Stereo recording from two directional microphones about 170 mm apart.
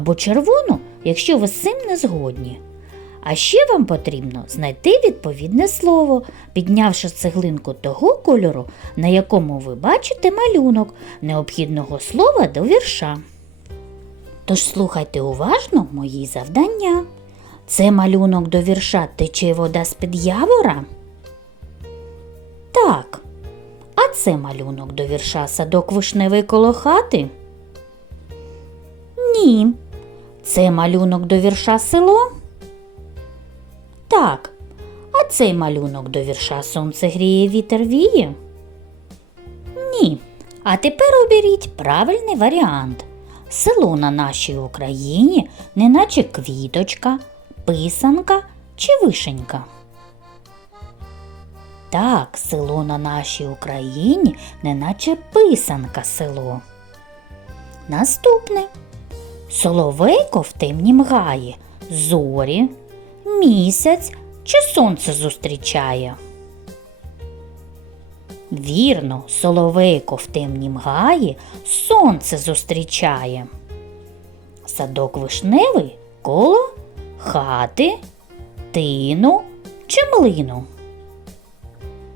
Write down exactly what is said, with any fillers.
або червону, якщо ви з цим не згодні. А ще вам потрібно знайти відповідне слово, піднявши цеглинку того кольору, на якому ви бачите малюнок необхідного слова до вірша. Тож слухайте уважно мої завдання. Це малюнок до вірша «Тече вода з-під явора»? Так. А це малюнок до вірша «Садок вишневий коло хати»? Ні. Це малюнок до вірша «Село»? Так. А цей малюнок до вірша «Сонце гріє, вітер віє»? Ні. А тепер оберіть правильний варіант. Село на нашій Україні неначе квіточка, писанка чи вишенька? Так, село на нашій Україні неначе писанка село. Наступне. Соловейко в темнім гаї зорі, місяць чи сонце зустрічає? Вірно, соловейко в темнім гаї сонце зустрічає. Садок вишневий коло хати, тину чи млину?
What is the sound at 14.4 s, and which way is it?
A woman's voice, 30° right (ahead or behind).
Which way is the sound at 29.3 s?
30° right (ahead or behind).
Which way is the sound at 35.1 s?
25° right (ahead or behind).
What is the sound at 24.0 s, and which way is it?
A woman's voice, 30° right (ahead or behind).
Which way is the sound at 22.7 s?
30° right (ahead or behind).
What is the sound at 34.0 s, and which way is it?
Music, 30° right (ahead or behind).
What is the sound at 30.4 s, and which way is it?
A woman's voice, 25° right (ahead or behind).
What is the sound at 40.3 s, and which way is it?
Music, 50° right (ahead or behind).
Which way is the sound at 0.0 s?
45° right (ahead or behind).